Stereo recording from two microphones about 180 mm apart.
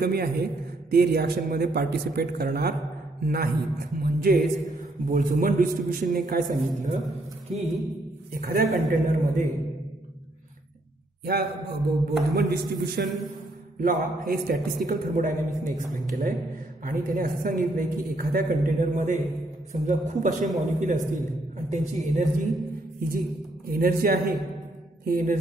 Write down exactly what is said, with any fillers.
कमी आहे ते रिॲक्शनमध्ये पार्टिसिपेट करणार नाहीत। म्हणजेच बोल्ट्झमन डिस्ट्रीब्युशनने काय सांगितलं की एखाद्या कंटेनरमध्ये या बोल्ट्झमन डिस्ट्रीब्युशन लॉ हे स्टॅटिस्टिकल थर्मोडायनॅमिक्सने एक्सप्लेन केलं आहे आणि त्याने असं सांगितलं आहे की एखाद्या कंटेनरमध्ये समजा खूप असे मॉलिक्यूल असतील आणि त्यांची एनर्जी ही जी एनर्जी आहे ही एनर्जी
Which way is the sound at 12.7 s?
55° right (ahead or behind).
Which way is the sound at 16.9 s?
50° right (ahead or behind).